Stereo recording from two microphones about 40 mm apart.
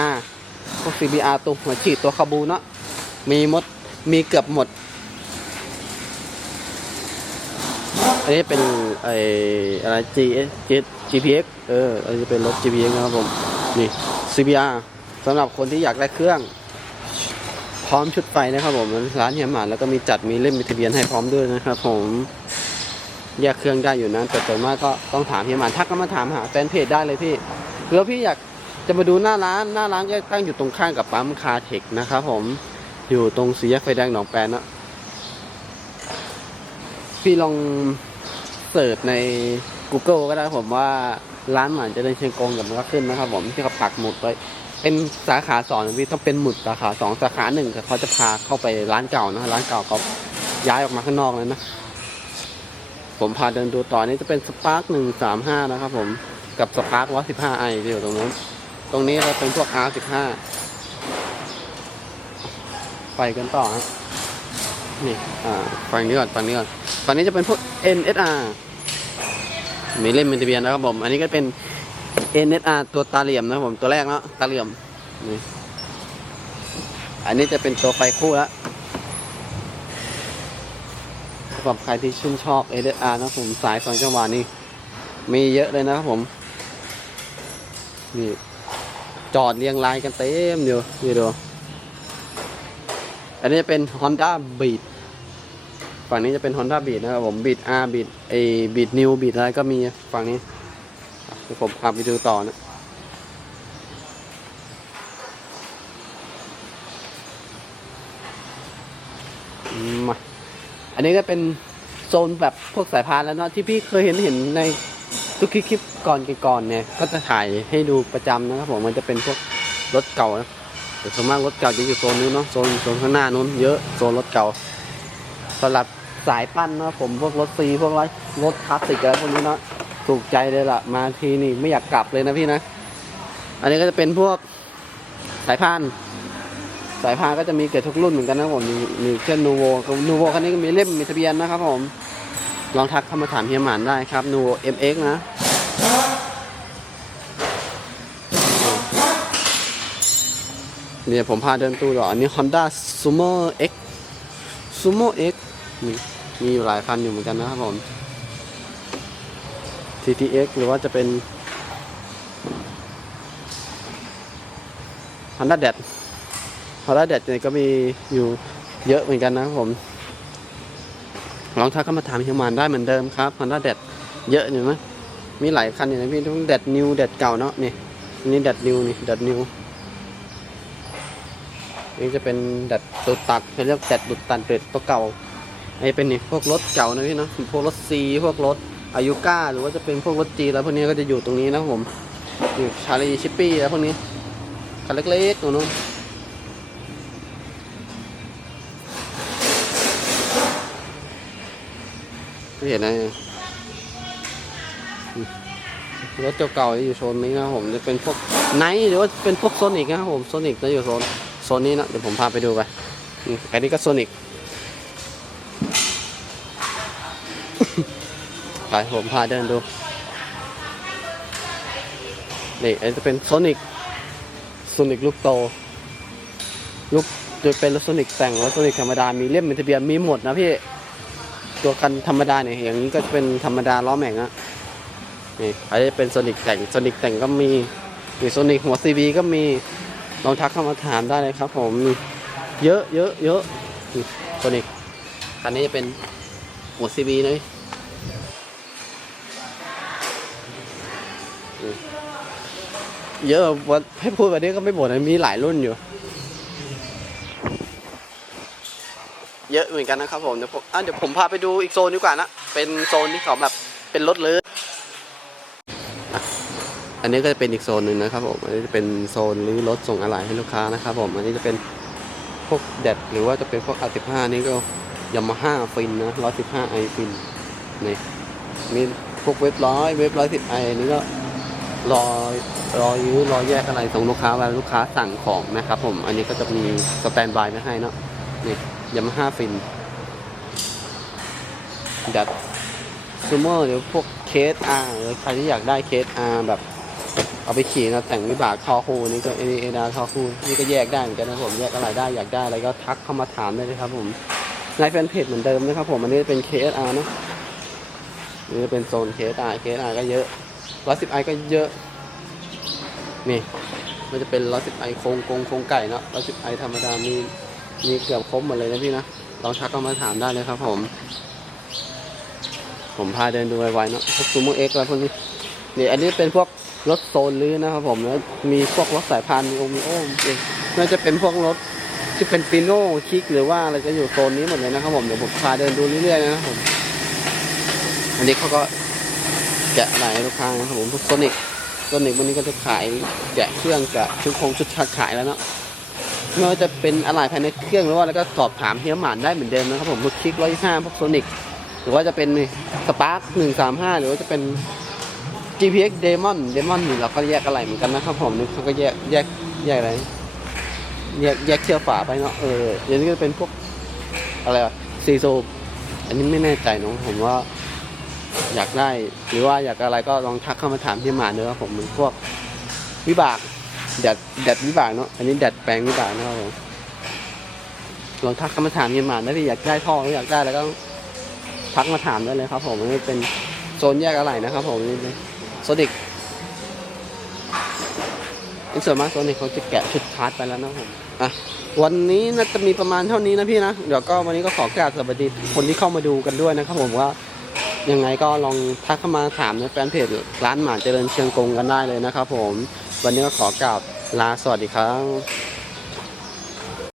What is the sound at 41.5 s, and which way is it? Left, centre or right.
Speech, right.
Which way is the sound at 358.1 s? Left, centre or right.
Centre.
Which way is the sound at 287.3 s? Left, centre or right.
Right.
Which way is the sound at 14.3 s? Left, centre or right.
Centre.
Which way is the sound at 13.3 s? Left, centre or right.
Centre.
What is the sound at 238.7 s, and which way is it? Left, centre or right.
Speech, right.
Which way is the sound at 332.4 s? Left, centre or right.
Right.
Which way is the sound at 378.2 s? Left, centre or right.
Centre.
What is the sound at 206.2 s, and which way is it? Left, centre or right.
Speech, centre.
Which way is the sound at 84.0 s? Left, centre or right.
Right.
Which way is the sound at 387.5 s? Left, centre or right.
Centre.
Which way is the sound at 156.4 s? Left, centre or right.
Centre.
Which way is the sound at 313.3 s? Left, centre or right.
Right.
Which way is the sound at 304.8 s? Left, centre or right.
Right.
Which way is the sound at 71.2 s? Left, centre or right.
Right.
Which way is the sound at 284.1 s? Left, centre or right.
Right.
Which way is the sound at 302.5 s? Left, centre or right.
Right.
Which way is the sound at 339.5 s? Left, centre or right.
Right.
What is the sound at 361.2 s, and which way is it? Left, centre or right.
Speech, centre.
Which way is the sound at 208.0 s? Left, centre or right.
Left.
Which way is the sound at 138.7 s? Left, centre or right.
Right.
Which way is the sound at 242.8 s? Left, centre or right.
Centre.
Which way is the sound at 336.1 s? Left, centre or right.
Centre.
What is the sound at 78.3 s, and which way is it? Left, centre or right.
Vehicle, right.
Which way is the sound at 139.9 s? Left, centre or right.
Right.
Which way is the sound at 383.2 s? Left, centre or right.
Centre.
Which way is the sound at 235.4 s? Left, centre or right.
Centre.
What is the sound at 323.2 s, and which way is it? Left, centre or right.
Speech, centre.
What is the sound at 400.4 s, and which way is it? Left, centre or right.
Speech, centre.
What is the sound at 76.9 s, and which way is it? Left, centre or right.
Speech, centre.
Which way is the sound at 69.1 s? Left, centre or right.
Right.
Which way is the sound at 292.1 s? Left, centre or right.
Right.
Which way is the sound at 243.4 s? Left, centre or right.
Centre.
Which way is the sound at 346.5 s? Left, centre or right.
Centre.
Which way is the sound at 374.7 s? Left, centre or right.
Centre.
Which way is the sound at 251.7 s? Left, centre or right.
Left.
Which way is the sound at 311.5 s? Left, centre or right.
Right.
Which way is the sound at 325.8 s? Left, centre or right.
Right.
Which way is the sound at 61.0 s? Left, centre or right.
Right.